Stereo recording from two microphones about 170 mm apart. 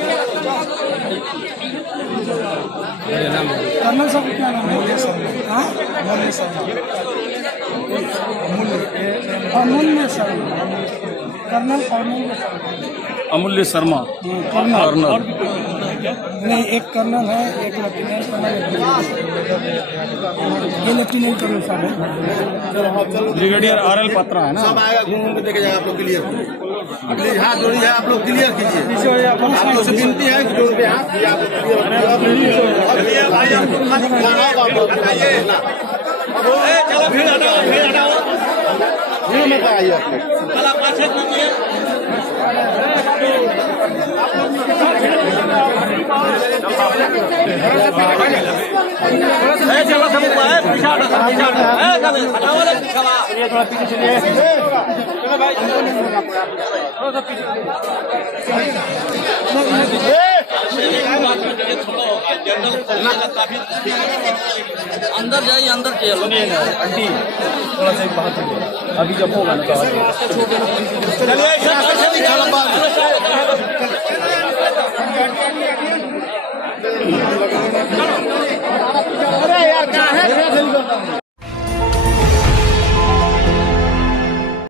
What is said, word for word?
Colonel साहब क्या नाम है? हाँ अमूल्य साहब। अमूल्य शर्मा कर्नल अमूल्य शर्मा कर्नल नहीं, एक कर्नल है, एक लेफ्टिनेंट कर्नल, ये लेफ्टिनेंट कर्नल साहब है। ब्रिगेडियर आर एल पत्रा है ना, सब आएगा घूम घूम के देखेगा आप लोग क्लियर। प्लीज हाथ जोड़िए, आप लोग क्लियर कीजिए। आप लोग से विनती है कि जोड़ पे हाथ दिए आप में आइए आप थोड़ा पीछे चलिए। अंदर जाइए, अंदर सुनिए ना आंटी, थोड़ा सा बात अभी जब होगा ना अरे यार क्या है।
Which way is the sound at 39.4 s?
60° left (ahead or behind).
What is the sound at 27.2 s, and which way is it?
Speech, 70° left (ahead or behind).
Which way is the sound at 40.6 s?
50° right (ahead or behind).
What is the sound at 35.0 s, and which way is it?
Speech, 65° right (ahead or behind).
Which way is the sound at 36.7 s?
60° right (ahead or behind).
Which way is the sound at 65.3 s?
20° right (ahead or behind).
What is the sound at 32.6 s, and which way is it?
Speech, 65° right (ahead or behind).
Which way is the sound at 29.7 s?
65° left (ahead or behind).